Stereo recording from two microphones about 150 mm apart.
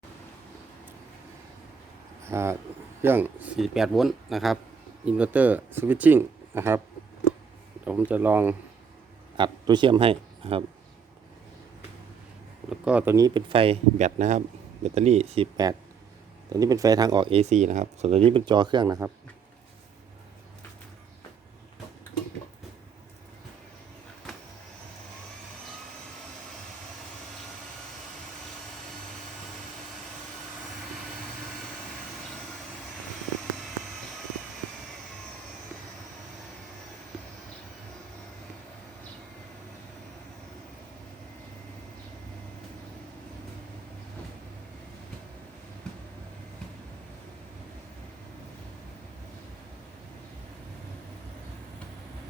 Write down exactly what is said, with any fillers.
เครื่องสี่สิบแปดโวลต์นะครับอินเวอร์เตอร์สวิตชิ่งนะครับเดี๋ยวผมจะลองอัดตัวเชื่อมให้นะครับแล้วก็ตัวนี้เป็นไฟแบตนะครับแบตเตอรี่สี่สิบแปดตัวนี้เป็นไฟทางออก เอ ซี นะครับส่วนตัวนี้เป็นจอเครื่องนะครับ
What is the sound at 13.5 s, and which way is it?
Speech, 40° right (ahead or behind).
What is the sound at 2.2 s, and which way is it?
Speech, 15° right (ahead or behind).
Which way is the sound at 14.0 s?
50° right (ahead or behind).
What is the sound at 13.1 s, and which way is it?
Speech, 25° right (ahead or behind).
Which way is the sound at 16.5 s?
25° right (ahead or behind).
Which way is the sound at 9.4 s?
30° right (ahead or behind).